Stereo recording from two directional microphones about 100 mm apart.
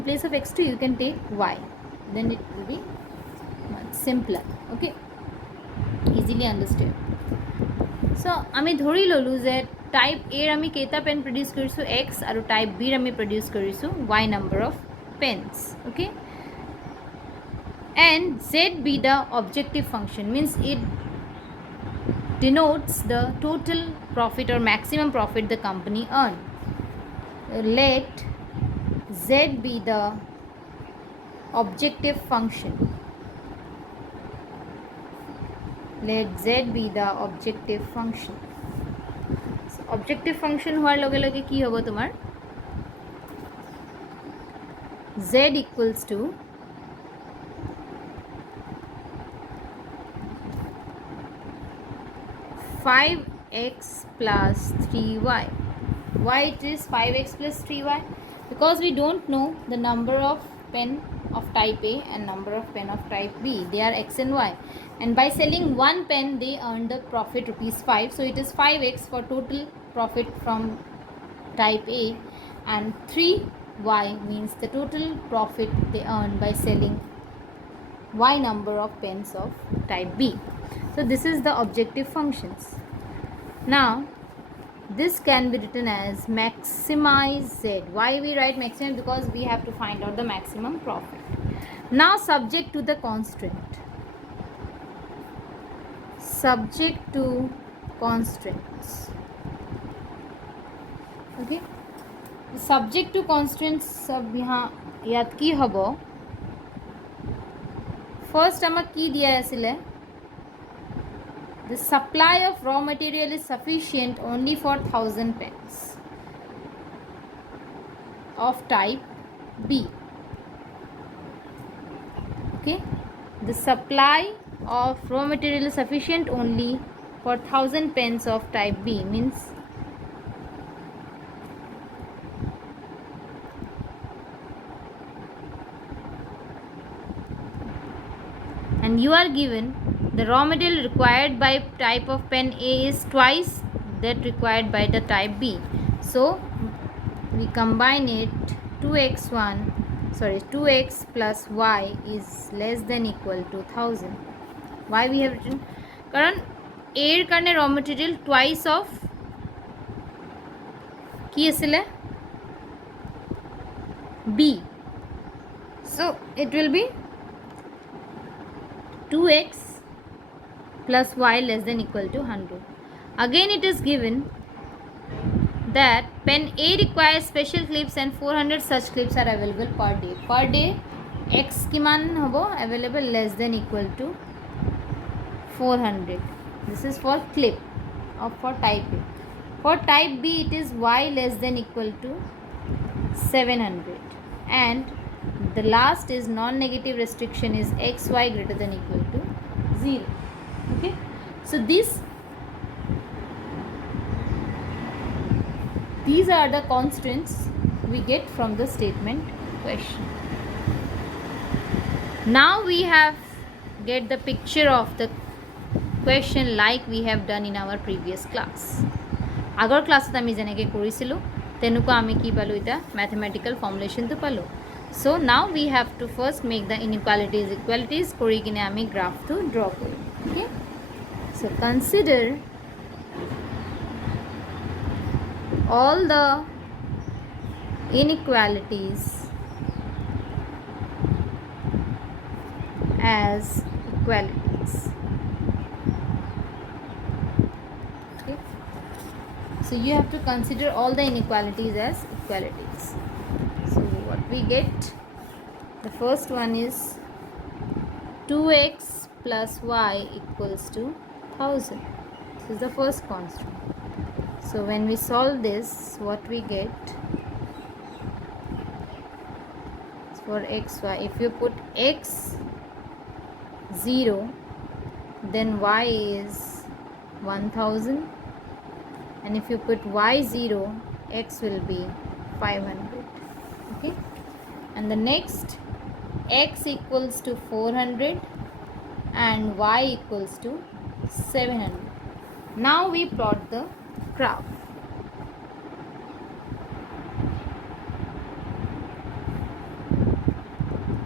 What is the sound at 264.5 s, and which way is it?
Speech, 30° left (ahead or behind).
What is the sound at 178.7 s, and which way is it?
A woman's voice, 25° left (ahead or behind).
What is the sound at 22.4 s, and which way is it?
A woman's voice, 15° left (ahead or behind).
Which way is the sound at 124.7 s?
5° right (ahead or behind).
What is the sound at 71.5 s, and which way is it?
A woman's voice, 40° left (ahead or behind).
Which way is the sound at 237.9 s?
30° left (ahead or behind).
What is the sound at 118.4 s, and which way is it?
A woman's voice, 40° left (ahead or behind).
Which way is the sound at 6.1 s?
55° left (ahead or behind).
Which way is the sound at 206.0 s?
35° left (ahead or behind).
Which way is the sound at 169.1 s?
20° right (ahead or behind).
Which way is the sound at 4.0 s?
35° left (ahead or behind).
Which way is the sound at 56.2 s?
30° left (ahead or behind).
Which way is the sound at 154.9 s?
25° left (ahead or behind).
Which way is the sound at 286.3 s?
40° left (ahead or behind).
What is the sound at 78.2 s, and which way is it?
A woman's voice, 35° left (ahead or behind).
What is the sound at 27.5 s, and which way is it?
A woman's voice, 30° left (ahead or behind).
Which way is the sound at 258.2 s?
45° left (ahead or behind).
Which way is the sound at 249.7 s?
40° left (ahead or behind).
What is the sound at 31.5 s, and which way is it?
A woman's voice, 35° left (ahead or behind).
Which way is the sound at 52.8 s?
20° left (ahead or behind).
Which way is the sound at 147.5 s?
25° left (ahead or behind).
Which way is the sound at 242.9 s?
20° left (ahead or behind).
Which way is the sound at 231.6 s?
30° left (ahead or behind).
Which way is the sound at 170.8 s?
15° right (ahead or behind).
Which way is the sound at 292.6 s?
25° left (ahead or behind).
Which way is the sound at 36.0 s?
30° left (ahead or behind).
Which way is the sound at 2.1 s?
40° left (ahead or behind).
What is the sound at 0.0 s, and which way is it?
A woman's voice, 30° left (ahead or behind).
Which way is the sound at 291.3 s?
45° left (ahead or behind).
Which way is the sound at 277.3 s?
30° left (ahead or behind).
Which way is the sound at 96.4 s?
35° left (ahead or behind).